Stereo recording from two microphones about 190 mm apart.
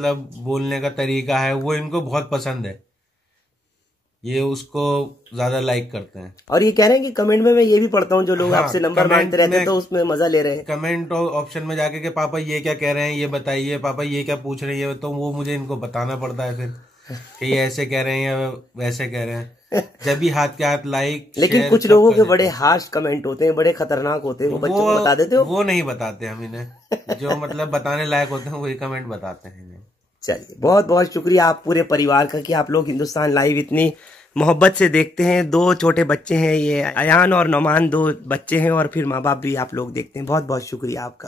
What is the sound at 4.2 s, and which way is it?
Speech, centre (ahead or behind).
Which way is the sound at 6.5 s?
20° left (ahead or behind).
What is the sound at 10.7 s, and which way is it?
Speech, centre (ahead or behind).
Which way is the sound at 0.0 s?
Centre (ahead or behind).